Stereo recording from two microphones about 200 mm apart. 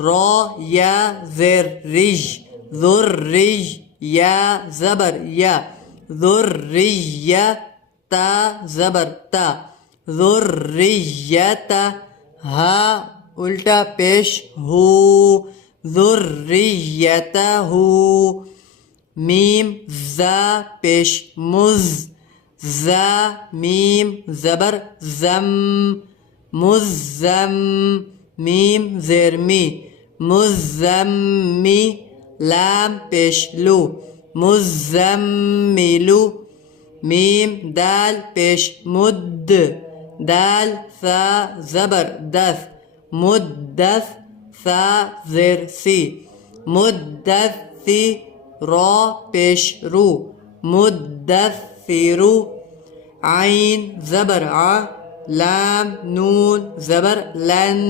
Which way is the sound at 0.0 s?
40° left (ahead or behind).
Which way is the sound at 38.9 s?
40° left (ahead or behind).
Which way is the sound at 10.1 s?
40° left (ahead or behind).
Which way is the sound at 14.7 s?
40° left (ahead or behind).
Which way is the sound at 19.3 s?
40° left (ahead or behind).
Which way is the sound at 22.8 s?
35° left (ahead or behind).